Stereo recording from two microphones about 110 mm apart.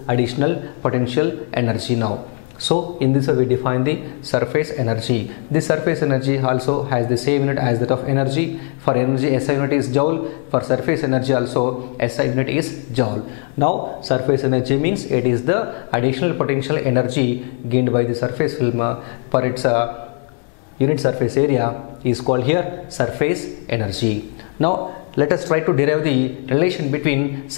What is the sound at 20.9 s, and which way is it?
Speech, 10° left (ahead or behind).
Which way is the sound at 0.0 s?
10° left (ahead or behind).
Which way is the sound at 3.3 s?
10° left (ahead or behind).